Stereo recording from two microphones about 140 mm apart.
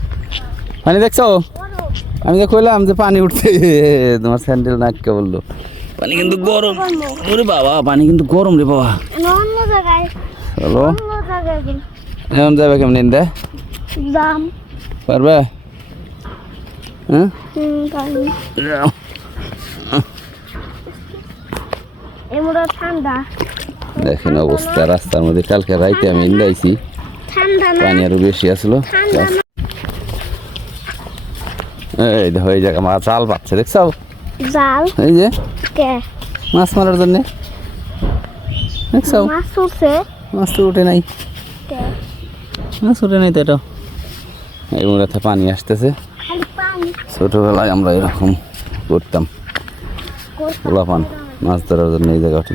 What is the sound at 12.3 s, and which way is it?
Speech, 35° right (ahead or behind).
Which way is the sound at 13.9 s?
75° left (ahead or behind).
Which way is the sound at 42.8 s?
30° right (ahead or behind).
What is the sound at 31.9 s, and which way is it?
Speech, 25° right (ahead or behind).